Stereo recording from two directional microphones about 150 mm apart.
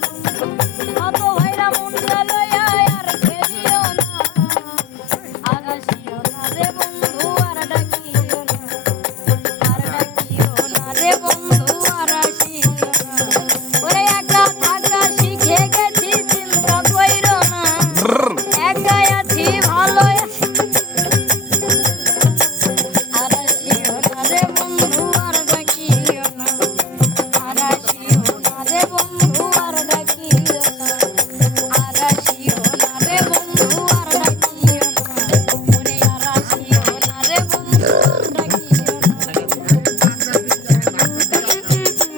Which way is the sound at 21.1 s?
60° right (ahead or behind).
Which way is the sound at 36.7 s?
65° right (ahead or behind).